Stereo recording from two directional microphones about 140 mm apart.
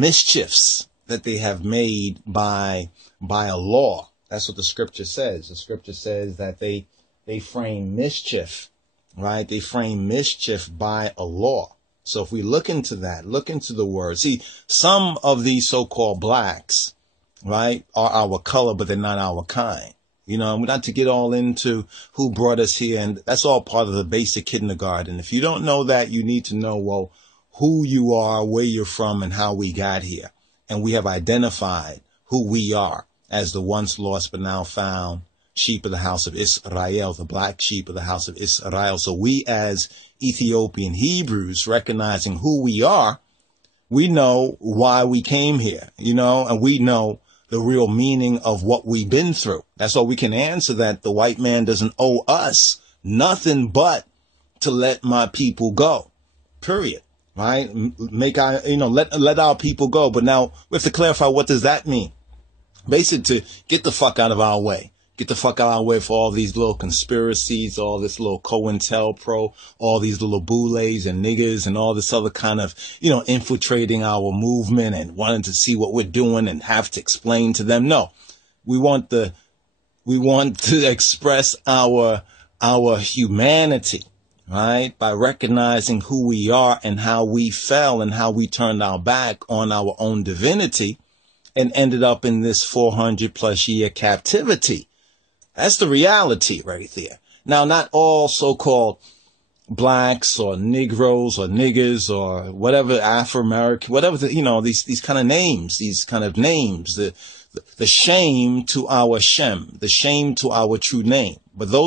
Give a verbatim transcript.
mischiefs that they have made by by a law. That's what the scripture says. The scripture says that they they frame mischief, right? They frame mischief by a law. So if we look into that, look into the word, see, some of these so-called blacks, right, are our color, but they're not our kind. You know, and we're not to get all into who brought us here. And that's all part of the basic kindergarten. If you don't know that, you need to know, well, who you are, where you're from, and how we got here. And we have identified who we are as the once lost but now found sheep of the house of Israel, the black sheep of the house of Israel. So we as Ethiopian Hebrews, recognizing who we are, we know why we came here, you know, and we know the real meaning of what we've been through. That's all we can answer, that the white man doesn't owe us nothing but to let my people go, period. Right? Make our, you know, let, let our people go. But now we have to clarify, what does that mean? Basically, to get the fuck out of our way. Get the fuck out of our way for all these little conspiracies, all this little COINTELPRO, all these little boulets and niggers and all this other kind of, you know, infiltrating our movement and wanting to see what we're doing and have to explain to them. No, we want the, we want to express our, our humanity, right? By recognizing who we are and how we fell and how we turned our back on our own divinity and ended up in this four hundred plus year captivity. That's the reality right there. Now, not all so-called blacks or Negroes or niggers or whatever, Afro-American, whatever, the, you know, these, these kind of names, these kind of names, the, the, the shame to our Shem, the shame to our true name. But those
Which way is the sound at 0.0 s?
40° right (ahead or behind).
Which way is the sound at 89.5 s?
45° right (ahead or behind).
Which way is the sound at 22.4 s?
45° right (ahead or behind).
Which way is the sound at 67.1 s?
40° right (ahead or behind).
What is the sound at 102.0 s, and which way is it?
Speech, 55° right (ahead or behind).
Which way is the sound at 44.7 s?
40° right (ahead or behind).